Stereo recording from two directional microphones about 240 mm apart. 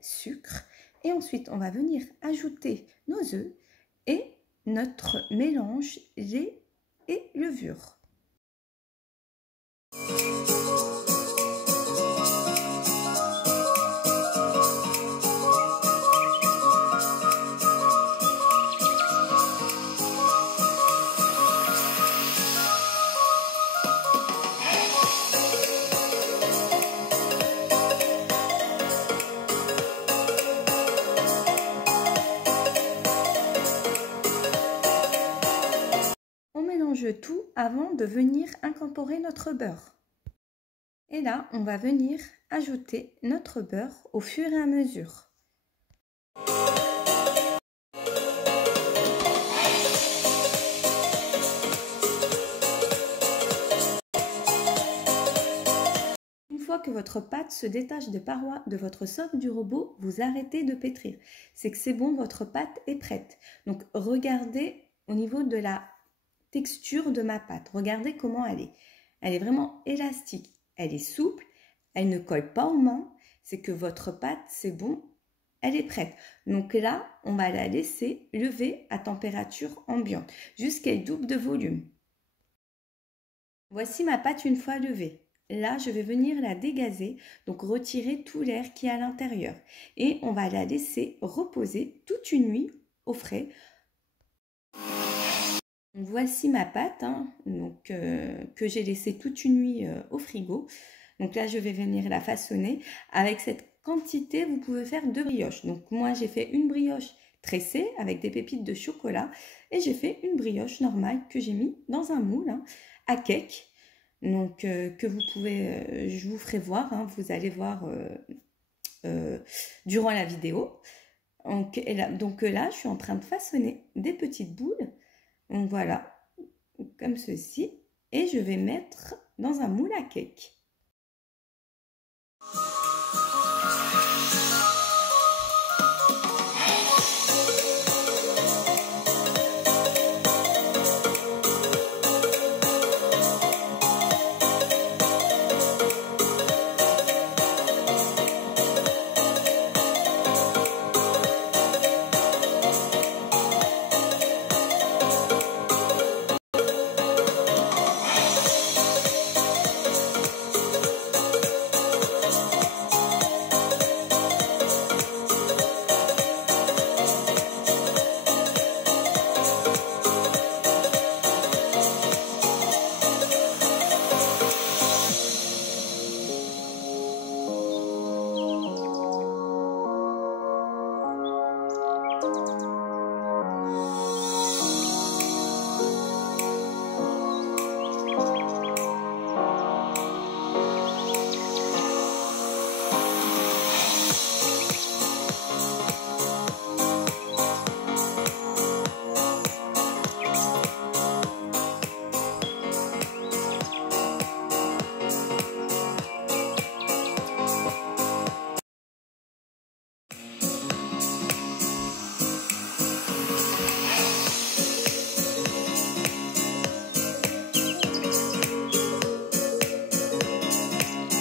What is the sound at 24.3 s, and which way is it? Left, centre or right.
Music, right.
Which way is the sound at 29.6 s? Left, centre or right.
Right.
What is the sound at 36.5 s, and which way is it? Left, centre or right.
A woman's voice, centre.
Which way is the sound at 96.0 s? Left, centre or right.
Centre.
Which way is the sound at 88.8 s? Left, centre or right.
Centre.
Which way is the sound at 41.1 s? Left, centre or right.
Centre.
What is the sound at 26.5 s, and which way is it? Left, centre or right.
Music, right.